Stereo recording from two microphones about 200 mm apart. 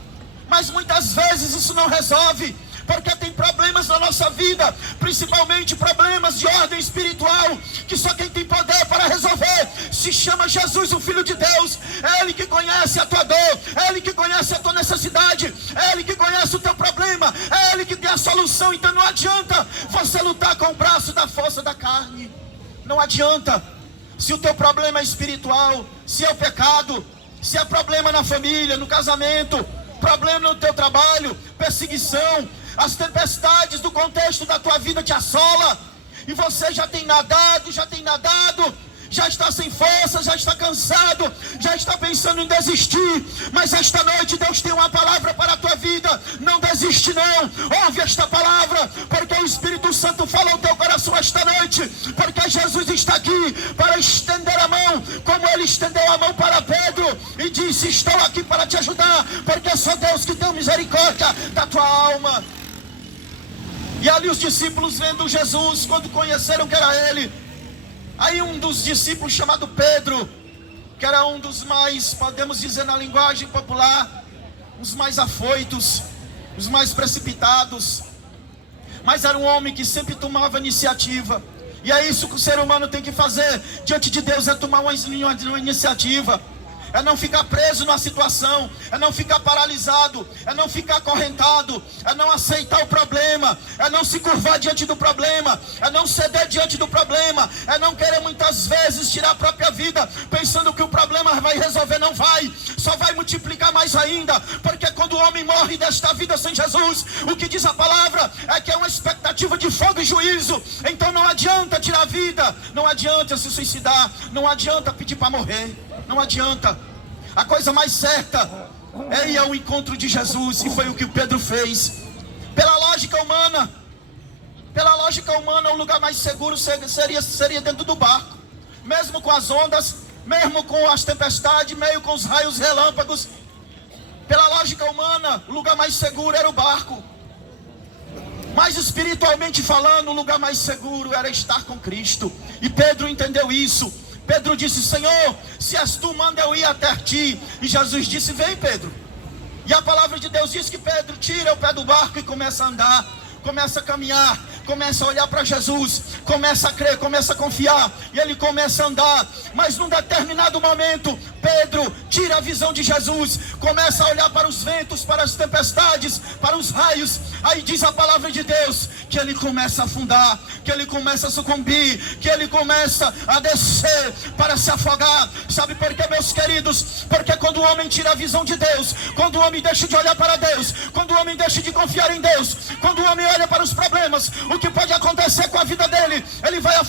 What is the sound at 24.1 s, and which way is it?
A man's voice, 60° left (ahead or behind).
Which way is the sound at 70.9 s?
60° left (ahead or behind).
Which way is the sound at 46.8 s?
60° left (ahead or behind).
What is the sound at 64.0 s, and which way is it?
Speech, 65° left (ahead or behind).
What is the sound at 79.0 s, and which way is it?
A man's voice, 60° left (ahead or behind).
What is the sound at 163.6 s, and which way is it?
Speech, 60° left (ahead or behind).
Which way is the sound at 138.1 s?
60° left (ahead or behind).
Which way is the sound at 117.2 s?
60° left (ahead or behind).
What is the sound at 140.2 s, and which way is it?
A man's voice, 60° left (ahead or behind).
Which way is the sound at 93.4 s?
60° left (ahead or behind).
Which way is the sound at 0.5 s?
60° left (ahead or behind).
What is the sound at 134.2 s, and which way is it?
A man's voice, 60° left (ahead or behind).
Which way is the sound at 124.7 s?
60° left (ahead or behind).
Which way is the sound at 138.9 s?
60° left (ahead or behind).